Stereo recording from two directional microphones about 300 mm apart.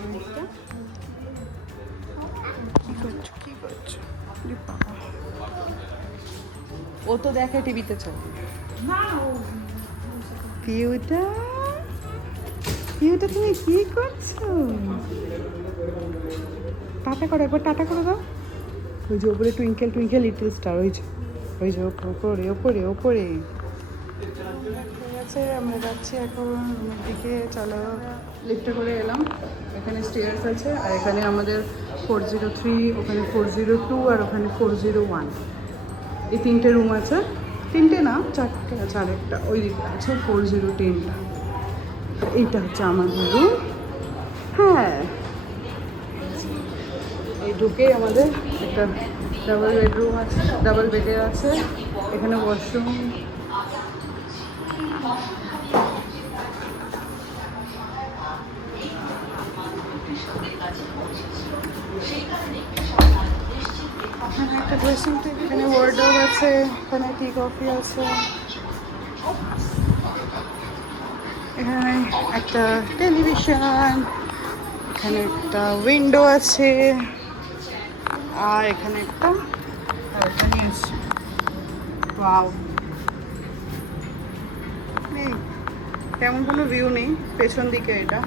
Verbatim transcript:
কি করছো কি করছো? ও তো দেখে টিভিতে চলে। পিউটা পিউটা তুমি কি করছো? টাটা করো, একবার টাটা করে দাও। ওই যে ওপরে টুইঙ্কেল টুইঙ্কেল লিটল স্টার, ওই যে ওই যে ওপরে ওপরে ওপরে। ঠিক আছে, আমরা যাচ্ছি এখন রুমের দিকে। চলো, লিফটে করে এলাম। এখানে স্টেয়ার্স আছে, আর এখানে আমাদের ফোর জিরো থ্রি, ওখানে ফোর জিরো টু, আর ওখানে ফোর জিরো ওয়ান, এই তিনটে রুম আছে। তিনটে না, চারটে আছে, আরেকটা ওই দিকে আছে ফোর জিরো টেনটা। এইটা হচ্ছে আমাদের রুম। হ্যাঁ, এই ঢুকেই আমাদের একটা ডাবল বেডরুম আছে, ডাবল বেডের আছে। এখানে ওয়াশরুম, এখানে একটা ড্রেসিং টেবিল, এখানে ওয়ার্ডরোব আছে, এখানে টি কফি আছে, এখানে একটা টেলিভিশন, এখানে একটা উইন্ডো আছে, আর এখানে একটা ব্যালকনি আছে। ওয়াও, নেই তেমন কোনো ভিউ নেই পেছন দিকে। এটা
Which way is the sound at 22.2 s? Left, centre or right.
Centre.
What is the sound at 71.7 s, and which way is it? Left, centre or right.
Music, centre.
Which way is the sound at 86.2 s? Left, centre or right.
Centre.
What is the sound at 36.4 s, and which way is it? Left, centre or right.
Speech, centre.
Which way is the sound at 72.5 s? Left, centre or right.
Centre.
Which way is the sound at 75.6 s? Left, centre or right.
Centre.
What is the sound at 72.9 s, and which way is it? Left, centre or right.
Music, centre.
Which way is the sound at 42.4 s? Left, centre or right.
Centre.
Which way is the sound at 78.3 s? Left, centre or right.
Centre.